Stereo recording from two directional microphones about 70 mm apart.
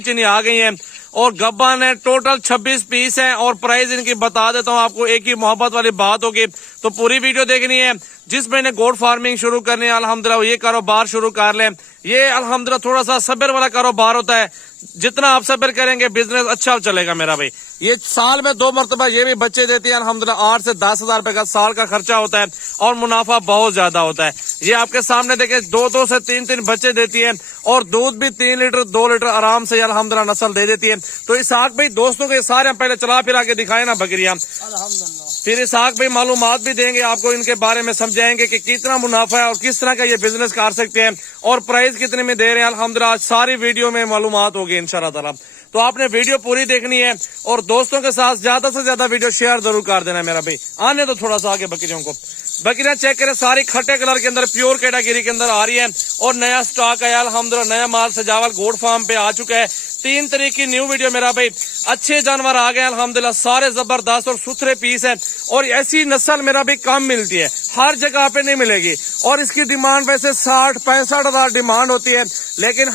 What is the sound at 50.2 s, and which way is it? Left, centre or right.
A man's voice, left.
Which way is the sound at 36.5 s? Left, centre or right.
Left.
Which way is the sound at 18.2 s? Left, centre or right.
Left.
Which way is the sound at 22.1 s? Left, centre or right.
Left.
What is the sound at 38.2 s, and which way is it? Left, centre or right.
A man's voice, left.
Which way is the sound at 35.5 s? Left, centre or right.
Centre.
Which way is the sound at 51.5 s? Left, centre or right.
Left.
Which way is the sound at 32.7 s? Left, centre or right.
Left.